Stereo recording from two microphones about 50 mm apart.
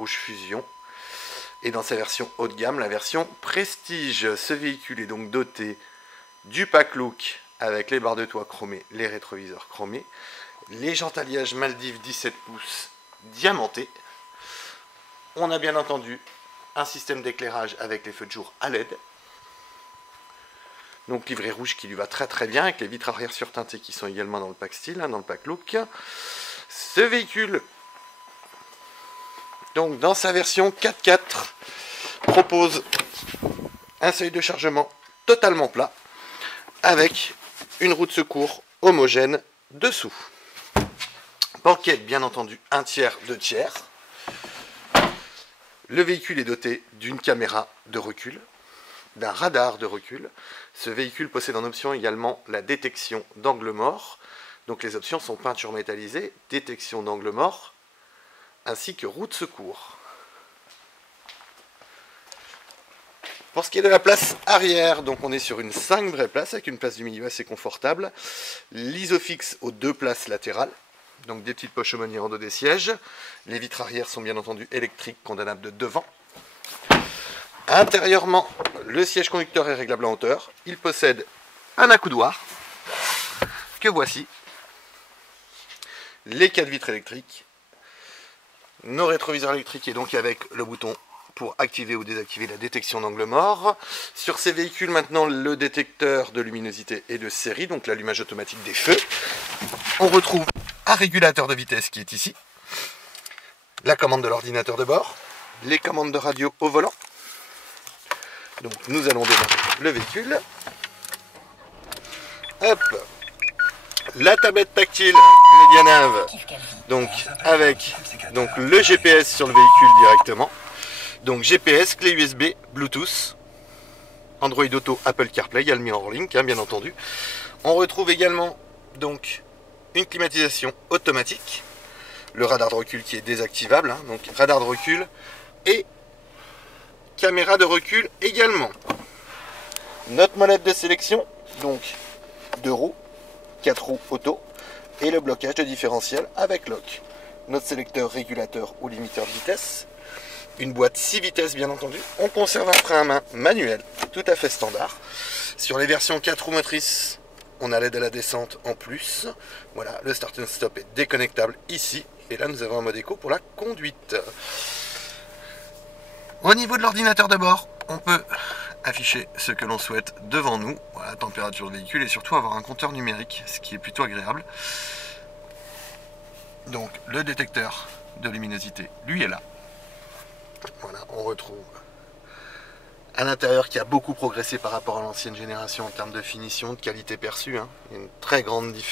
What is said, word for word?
rouge fusion. Et dans sa version haut de gamme, la version Prestige. Ce véhicule est donc doté du pack look avec les barres de toit chromées, les rétroviseurs chromés, les jantes alliage Maldives dix-sept pouces diamantés. On a bien entendu un système d'éclairage avec les feux de jour à L E D. Donc livré rouge qui lui va très très bien, avec les vitres arrière surteintées qui sont également dans le pack style, hein, dans le pack look. Ce véhicule, donc dans sa version quatre quatre, propose un seuil de chargement totalement plat, avec une roue de secours homogène dessous. Banquette bien entendu un tiers, deux tiers. Le véhicule est doté d'une caméra de recul, d'un radar de recul. Ce véhicule possède en option également la détection d'angle mort. Donc les options sont peinture métallisée, détection d'angle mort, ainsi que roue de secours. Pour ce qui est de la place arrière, donc on est sur une cinq vraies places avec une place du milieu assez confortable. L'isofix aux deux places latérales, donc des petites poches aumônières en dos des sièges. Les vitres arrière sont bien entendu électriques, condamnables de devant. Intérieurement, le siège conducteur est réglable en hauteur. Il possède un accoudoir, que voici. Les quatre vitres électriques. Nos rétroviseurs électriques et donc avec le bouton pour activer ou désactiver la détection d'angle mort. Sur ces véhicules, maintenant, le détecteur de luminosité est de série, donc l'allumage automatique des feux. On retrouve un régulateur de vitesse qui est ici. La commande de l'ordinateur de bord. Les commandes de radio au volant. Donc nous allons démarrer le véhicule. Hop. La tablette tactile Medianav, donc avec donc le G P S sur le véhicule directement. Donc G P S, clé U S B, Bluetooth, Android Auto, Apple CarPlay, il y a le MirrorLink, hein, bien entendu. On retrouve également donc une climatisation automatique, le radar de recul qui est désactivable, hein, donc radar de recul et caméra de recul également. Notre molette de sélection, donc deux roues, quatre roues auto et le blocage de différentiel avec lock. Notre sélecteur régulateur ou limiteur de vitesse. Une boîte six vitesses bien entendu. On conserve un frein à main manuel, tout à fait standard. Sur les versions quatre roues motrices, on a l'aide à la descente en plus. Voilà, le start and stop est déconnectable ici. Et là, nous avons un mode éco pour la conduite. Au niveau de l'ordinateur de bord, on peut afficher ce que l'on souhaite devant nous. Voilà, température de véhicule et surtout avoir un compteur numérique, ce qui est plutôt agréable. Donc, le détecteur de luminosité, lui, est là. Voilà, on retrouve à l'intérieur qui a beaucoup progressé par rapport à l'ancienne génération en termes de finition, de qualité perçue. Hein. Il y a une très grande différence.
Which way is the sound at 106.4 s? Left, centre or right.
Centre.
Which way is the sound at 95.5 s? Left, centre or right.
Centre.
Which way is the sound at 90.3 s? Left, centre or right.
Centre.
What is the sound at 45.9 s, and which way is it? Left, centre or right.
Speech, centre.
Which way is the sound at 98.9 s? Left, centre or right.
Centre.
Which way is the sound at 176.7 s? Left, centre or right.
Centre.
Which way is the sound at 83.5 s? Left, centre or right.
Centre.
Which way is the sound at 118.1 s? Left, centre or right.
Right.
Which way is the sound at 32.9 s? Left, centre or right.
Centre.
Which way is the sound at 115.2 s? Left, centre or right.
Centre.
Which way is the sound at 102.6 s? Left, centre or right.
Centre.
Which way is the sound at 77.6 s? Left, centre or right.
Left.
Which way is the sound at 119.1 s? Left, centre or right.
Centre.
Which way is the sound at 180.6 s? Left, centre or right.
Centre.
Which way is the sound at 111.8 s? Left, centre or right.
Centre.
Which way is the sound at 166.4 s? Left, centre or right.
Centre.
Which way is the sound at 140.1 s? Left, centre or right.
Centre.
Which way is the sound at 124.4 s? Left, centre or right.
Centre.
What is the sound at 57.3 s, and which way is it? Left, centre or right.
Speech, centre.